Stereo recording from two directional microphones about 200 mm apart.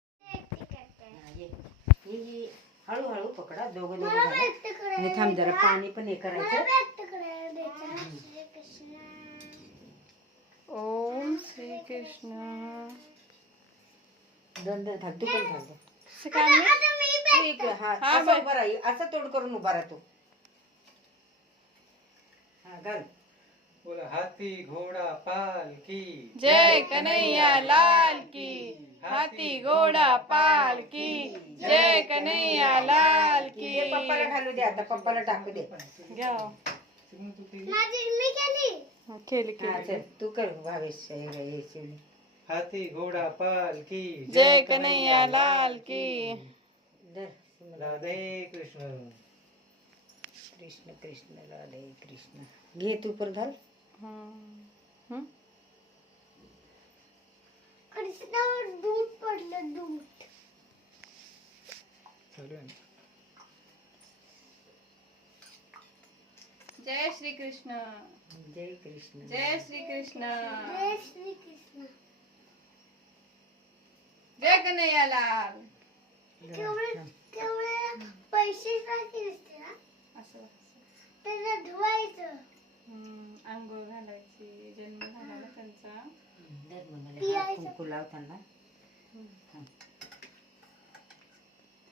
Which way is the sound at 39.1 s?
15° right (ahead or behind).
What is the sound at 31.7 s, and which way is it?
Child singing, 30° right (ahead or behind).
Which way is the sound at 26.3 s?
25° right (ahead or behind).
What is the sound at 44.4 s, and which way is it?
Speech, 20° right (ahead or behind).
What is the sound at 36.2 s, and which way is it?
Child singing, 35° right (ahead or behind).